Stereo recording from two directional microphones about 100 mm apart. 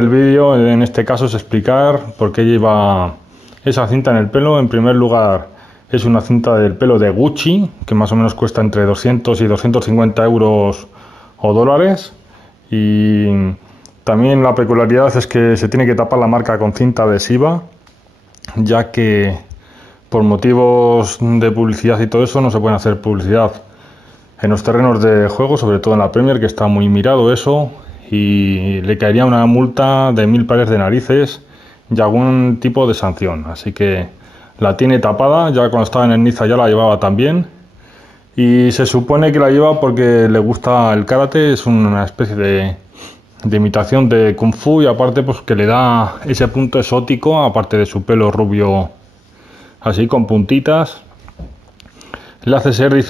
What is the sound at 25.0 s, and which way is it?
Speech, 25° left (ahead or behind).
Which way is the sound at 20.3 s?
10° left (ahead or behind).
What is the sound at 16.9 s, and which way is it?
Speech, 30° left (ahead or behind).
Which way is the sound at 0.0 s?
5° left (ahead or behind).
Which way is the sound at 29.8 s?
10° left (ahead or behind).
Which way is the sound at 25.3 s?
10° left (ahead or behind).